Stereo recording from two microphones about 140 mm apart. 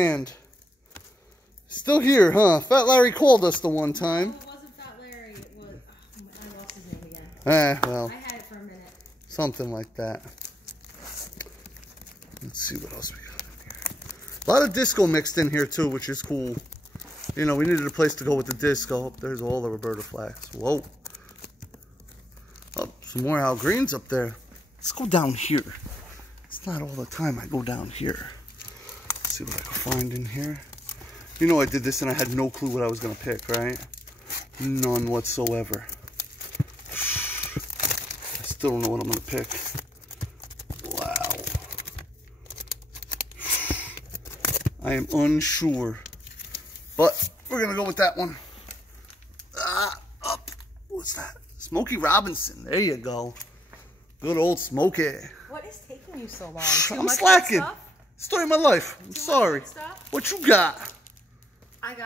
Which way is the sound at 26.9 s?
Centre (ahead or behind).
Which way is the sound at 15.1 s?
20° left (ahead or behind).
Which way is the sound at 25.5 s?
35° left (ahead or behind).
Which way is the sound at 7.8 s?
20° left (ahead or behind).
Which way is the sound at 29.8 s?
15° left (ahead or behind).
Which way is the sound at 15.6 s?
5° left (ahead or behind).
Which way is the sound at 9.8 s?
10° left (ahead or behind).